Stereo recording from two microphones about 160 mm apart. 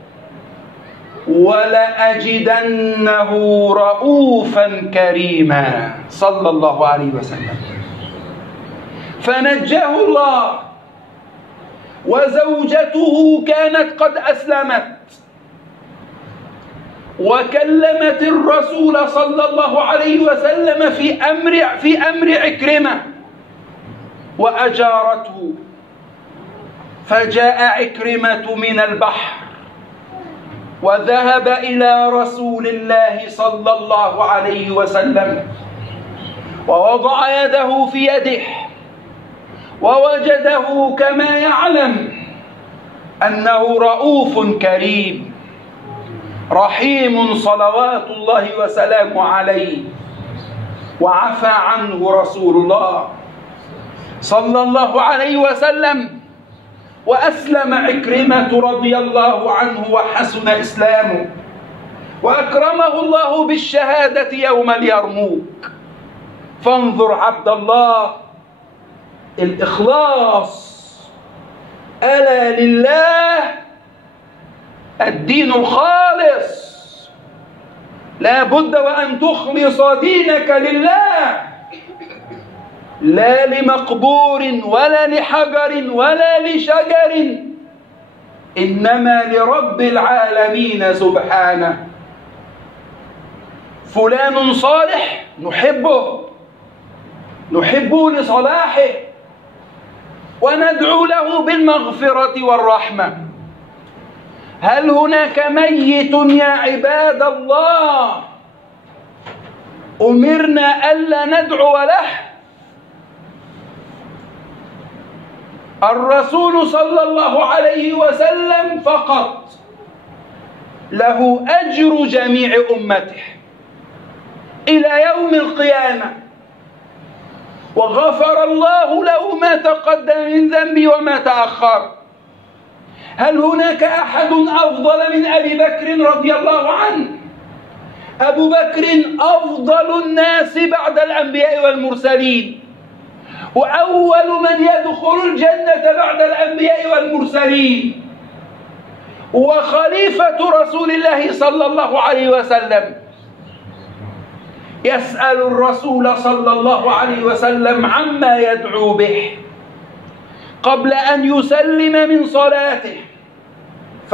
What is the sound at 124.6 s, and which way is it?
A man's voice, 5° left (ahead or behind).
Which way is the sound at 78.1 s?
Centre (ahead or behind).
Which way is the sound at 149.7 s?
15° left (ahead or behind).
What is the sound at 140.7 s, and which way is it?
A man's voice, centre (ahead or behind).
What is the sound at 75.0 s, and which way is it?
A man's voice, 5° left (ahead or behind).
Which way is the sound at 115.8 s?
15° left (ahead or behind).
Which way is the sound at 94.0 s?
10° left (ahead or behind).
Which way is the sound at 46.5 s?
Centre (ahead or behind).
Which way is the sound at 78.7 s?
10° left (ahead or behind).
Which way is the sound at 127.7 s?
15° left (ahead or behind).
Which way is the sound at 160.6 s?
5° left (ahead or behind).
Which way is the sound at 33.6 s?
15° left (ahead or behind).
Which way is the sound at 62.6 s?
15° left (ahead or behind).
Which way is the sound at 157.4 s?
15° left (ahead or behind).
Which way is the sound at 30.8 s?
5° left (ahead or behind).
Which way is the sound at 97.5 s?
15° left (ahead or behind).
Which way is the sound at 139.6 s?
10° left (ahead or behind).